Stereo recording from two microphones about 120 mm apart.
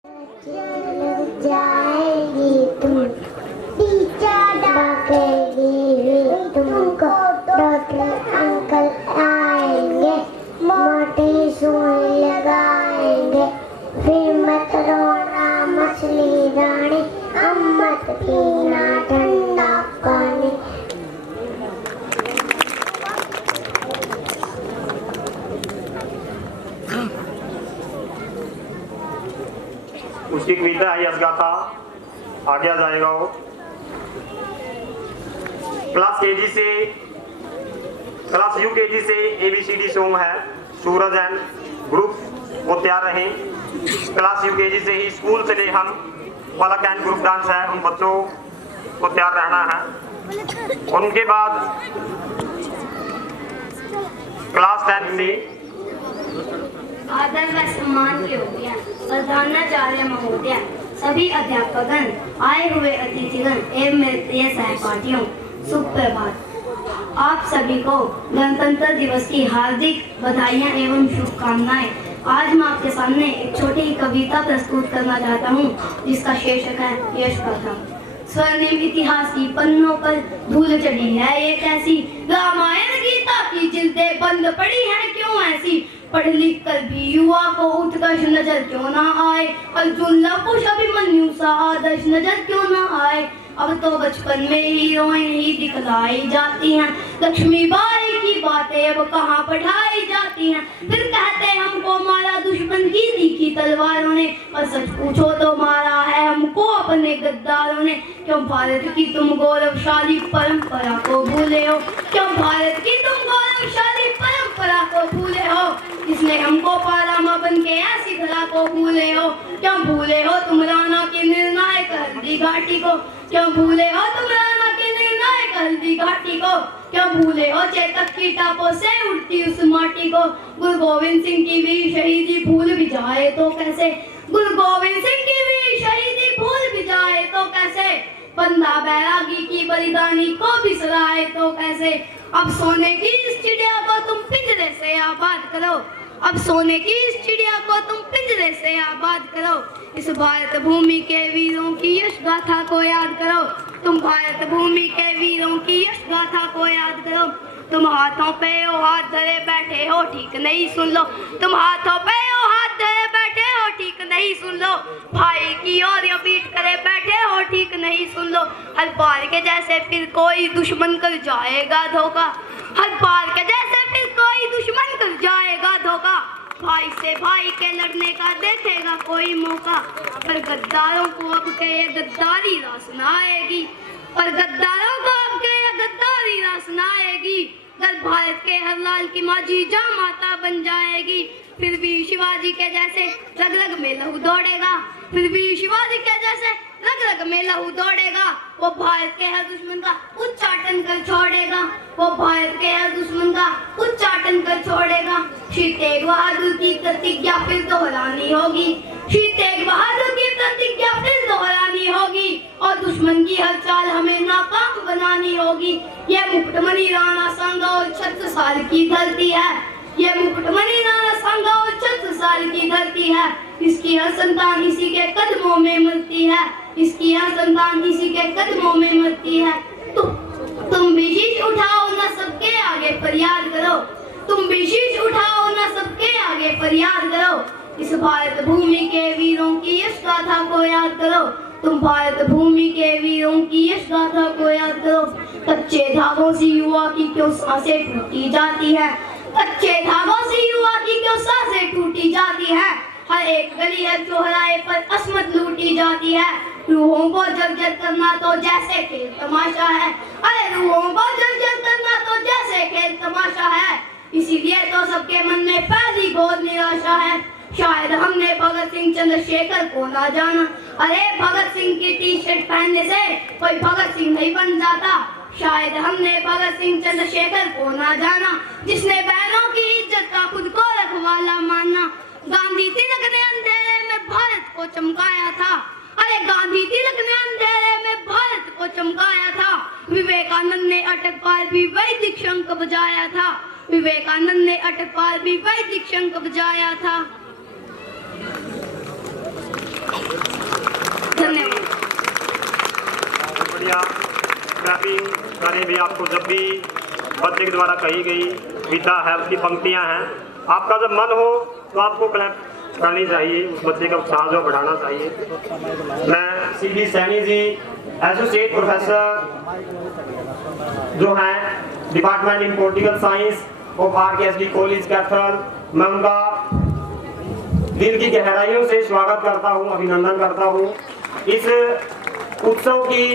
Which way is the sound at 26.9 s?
5° left (ahead or behind).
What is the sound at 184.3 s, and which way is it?
Speech, 10° right (ahead or behind).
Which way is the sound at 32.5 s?
45° right (ahead or behind).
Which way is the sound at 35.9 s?
40° right (ahead or behind).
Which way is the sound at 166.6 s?
10° right (ahead or behind).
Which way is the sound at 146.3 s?
40° left (ahead or behind).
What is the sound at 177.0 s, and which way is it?
A woman's voice, 15° left (ahead or behind).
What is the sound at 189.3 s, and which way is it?
Speech, 15° right (ahead or behind).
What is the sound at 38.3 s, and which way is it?
A man's voice, 35° right (ahead or behind).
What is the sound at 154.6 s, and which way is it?
A man's voice, 25° left (ahead or behind).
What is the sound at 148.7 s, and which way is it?
A woman's voice, 40° left (ahead or behind).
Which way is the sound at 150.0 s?
30° left (ahead or behind).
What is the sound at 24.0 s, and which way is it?
Run, 25° right (ahead or behind).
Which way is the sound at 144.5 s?
40° left (ahead or behind).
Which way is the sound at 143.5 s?
20° left (ahead or behind).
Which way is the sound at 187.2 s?
30° left (ahead or behind).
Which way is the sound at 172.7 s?
10° left (ahead or behind).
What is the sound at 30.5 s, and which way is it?
A man's voice, 40° right (ahead or behind).